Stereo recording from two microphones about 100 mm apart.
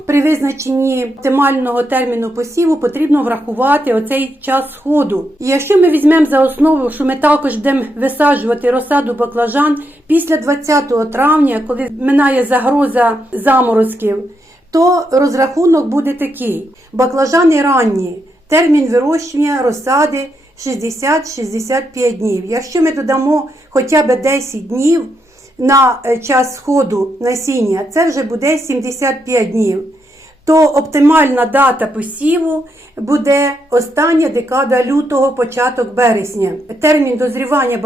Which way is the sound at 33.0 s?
30° right (ahead or behind).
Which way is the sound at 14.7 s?
35° right (ahead or behind).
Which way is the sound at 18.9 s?
30° right (ahead or behind).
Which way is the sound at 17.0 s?
30° right (ahead or behind).